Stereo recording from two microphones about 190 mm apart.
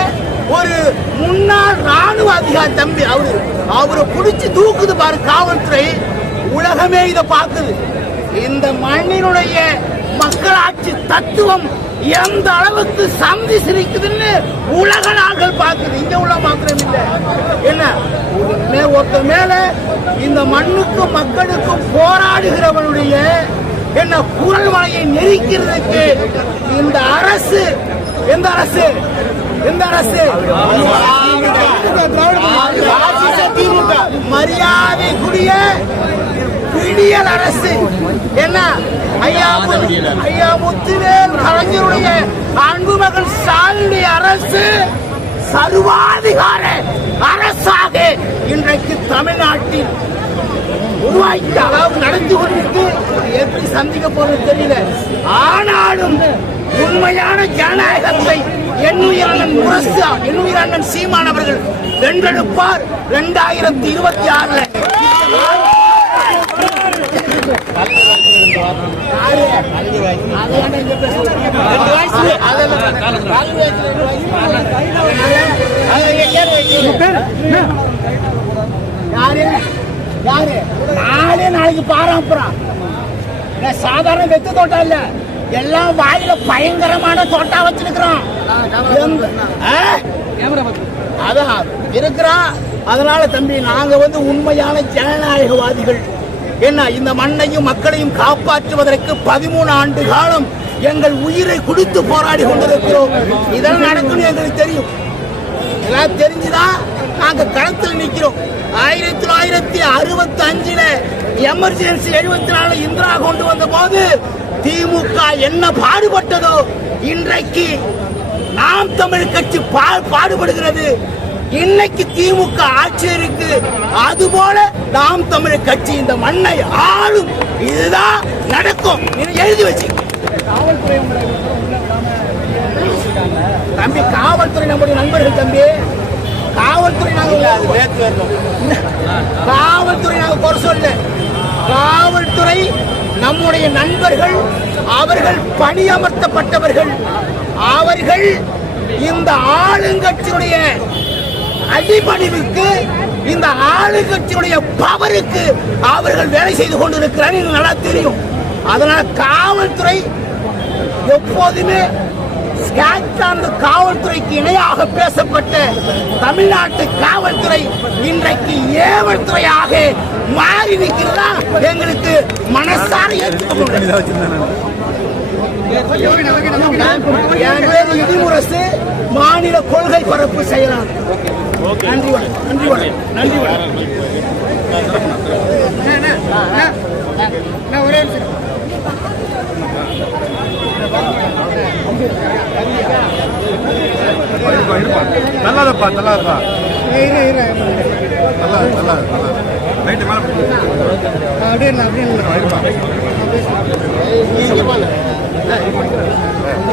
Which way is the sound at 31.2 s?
30° right (ahead or behind).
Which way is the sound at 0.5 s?
Centre (ahead or behind).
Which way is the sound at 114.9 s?
5° left (ahead or behind).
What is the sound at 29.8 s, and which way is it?
Speech, 10° right (ahead or behind).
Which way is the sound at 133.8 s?
Centre (ahead or behind).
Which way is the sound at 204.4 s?
25° right (ahead or behind).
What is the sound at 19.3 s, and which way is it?
Speech, 5° right (ahead or behind).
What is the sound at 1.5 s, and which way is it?
Speech, 5° right (ahead or behind).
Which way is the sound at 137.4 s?
25° right (ahead or behind).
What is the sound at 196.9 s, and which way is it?
Speech, 45° left (ahead or behind).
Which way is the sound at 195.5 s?
10° right (ahead or behind).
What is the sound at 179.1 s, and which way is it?
Speech, 5° left (ahead or behind).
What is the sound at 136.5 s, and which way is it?
Vehicle, centre (ahead or behind).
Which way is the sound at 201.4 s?
45° left (ahead or behind).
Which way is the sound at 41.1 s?
5° right (ahead or behind).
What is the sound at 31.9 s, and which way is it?
Speech, 35° right (ahead or behind).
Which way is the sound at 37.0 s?
Centre (ahead or behind).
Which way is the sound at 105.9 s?
Centre (ahead or behind).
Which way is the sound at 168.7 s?
5° right (ahead or behind).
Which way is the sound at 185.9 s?
65° left (ahead or behind).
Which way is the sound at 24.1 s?
5° right (ahead or behind).